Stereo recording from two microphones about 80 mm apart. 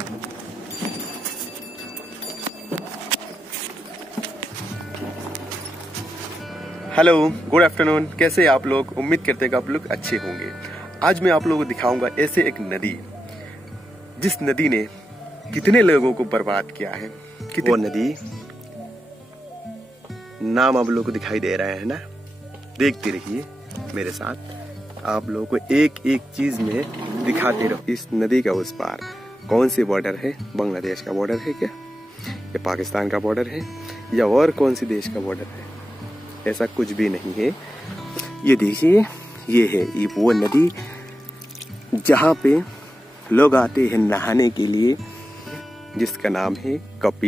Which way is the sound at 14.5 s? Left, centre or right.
Centre.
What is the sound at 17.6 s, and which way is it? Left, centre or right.
Speech, centre.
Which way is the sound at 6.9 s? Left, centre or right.
Centre.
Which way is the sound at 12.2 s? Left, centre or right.
Centre.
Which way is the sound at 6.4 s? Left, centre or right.
Centre.